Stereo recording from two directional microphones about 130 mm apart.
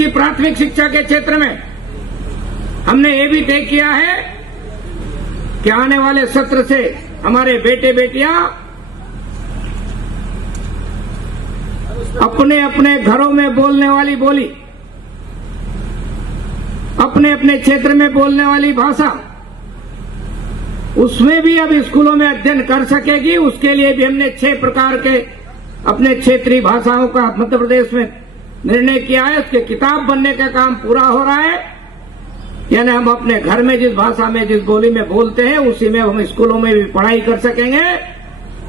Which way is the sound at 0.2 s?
25° right (ahead or behind).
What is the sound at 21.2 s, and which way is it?
A man's voice, 25° right (ahead or behind).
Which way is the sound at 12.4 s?
25° right (ahead or behind).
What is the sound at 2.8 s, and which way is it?
A man's voice, 30° right (ahead or behind).